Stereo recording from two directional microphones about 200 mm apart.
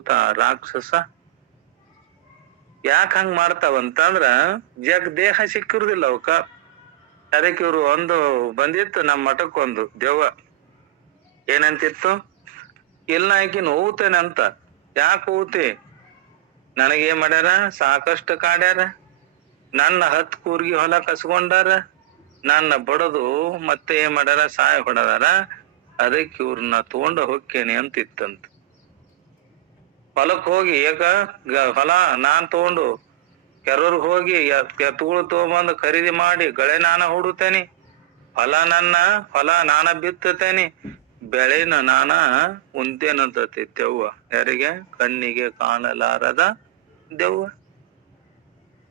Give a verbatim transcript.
ರಾಕ್ಷಸ ಯಾಕ ಹಂಗ ಮಾಡ್ತಾವಂತಂದ್ರ ಜಗ್ ದೇಹ ಸಿಕ್ಕಿರುದಿಲ್ಲ ಅವಕ್ಕ. ಅದಕ್ಕೆ ಇವ್ರು ಒಂದು ಬಂದಿತ್ತು ನಮ್ಮ ಮಠಕ್ ಒಂದು ದೆವ್ವ ಏನಂತಿತ್ತು, ಇಲ್ಲ ಆಕಿನ ಹೋಗ್ತೇನೆ ಅಂತ. ಯಾಕೆ ಹೋಗ್ತಿ? ನನಗೇನ್ ಮಾಡ್ಯಾರ, ಸಾಕಷ್ಟು ಕಾಡ್ಯಾರ, ನನ್ನ ಹತ್ ಕೂರ್ಗಿ ಹೊಲ ಕಸ್ಕೊಂಡಾರ, ನನ್ನ ಬಡದು ಮತ್ತೆ ಏನ್ ಮಾಡ್ಯಾರ, ಸಾಯ ಹೊಡದಾರ, ಅದಕ್ಕೆ ಇವ್ರನ್ನ ತಗೊಂಡ ಹೋಗ್ತೇನೆ ಅಂತಿತ್ತಂತ. ಹೊಲಕ್ ಹೋಗಿ ಏಕ ಹೊಲ ನಾನ್ ತಗೊಂಡು ಕೆರೂರ್ಗ್ ಹೋಗಿ ಎತ್ತುಗಳು ತಗೊಂಬಂದು ಖರೀದಿ ಮಾಡಿ ಗಳೆ ನಾನ ಹುಡುತೇನಿ, ಹೊಲ ನನ್ನ ಹೊಲ ನಾನ ಬಿತ್ತತೇನಿ, ಬೆಳೆನ ನಾನ ಉಂತೇನಂತತಿ ದೆವ್ವ. ಯಾರಿಗೆ? ಕಣ್ಣಿಗೆ ಕಾಣಲಾರದ ದೆವ್ವ.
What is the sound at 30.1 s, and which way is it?
A man's voice, 45° right (ahead or behind).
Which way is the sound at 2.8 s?
45° right (ahead or behind).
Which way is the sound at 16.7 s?
45° right (ahead or behind).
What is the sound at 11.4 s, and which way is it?
A man's voice, 45° right (ahead or behind).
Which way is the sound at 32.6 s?
45° right (ahead or behind).